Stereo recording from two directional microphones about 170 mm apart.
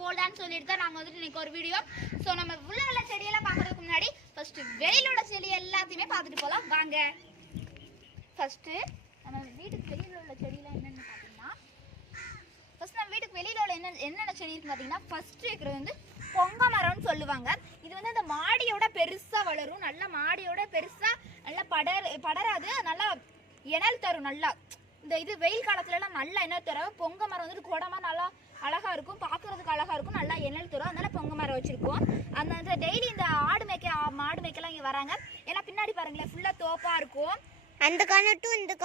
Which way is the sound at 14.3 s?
25° right (ahead or behind).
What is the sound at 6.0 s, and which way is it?
A woman's voice, 20° left (ahead or behind).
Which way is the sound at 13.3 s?
35° right (ahead or behind).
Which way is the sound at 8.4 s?
10° right (ahead or behind).